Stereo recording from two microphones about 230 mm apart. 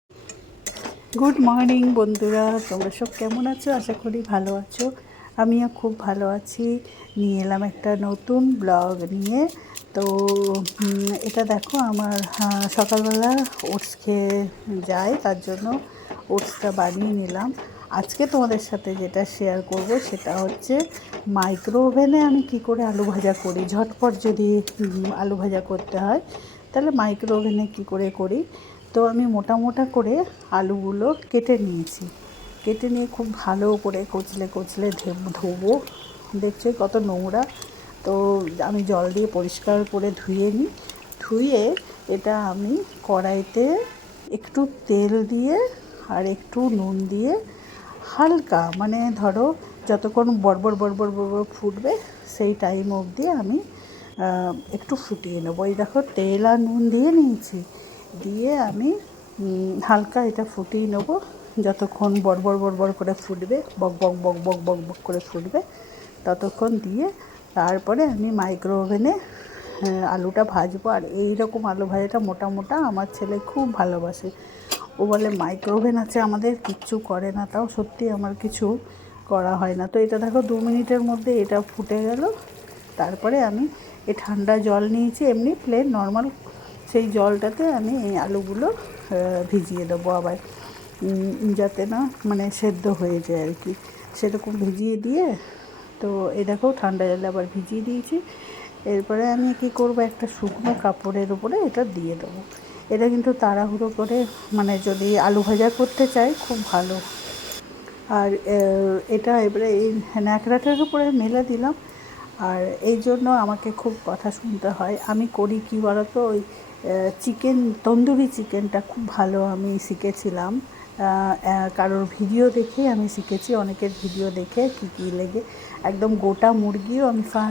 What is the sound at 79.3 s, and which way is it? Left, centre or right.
Speech, centre.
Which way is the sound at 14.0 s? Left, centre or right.
Centre.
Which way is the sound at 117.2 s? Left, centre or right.
Centre.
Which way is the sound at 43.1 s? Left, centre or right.
Centre.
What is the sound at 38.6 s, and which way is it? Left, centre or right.
Speech, centre.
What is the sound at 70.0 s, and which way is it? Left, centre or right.
Speech, centre.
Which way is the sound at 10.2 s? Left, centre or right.
Centre.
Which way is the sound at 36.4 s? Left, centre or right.
Centre.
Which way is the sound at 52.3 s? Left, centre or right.
Centre.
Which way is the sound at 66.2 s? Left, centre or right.
Centre.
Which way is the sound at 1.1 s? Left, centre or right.
Centre.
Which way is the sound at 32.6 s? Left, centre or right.
Centre.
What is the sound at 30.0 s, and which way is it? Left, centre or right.
Speech, centre.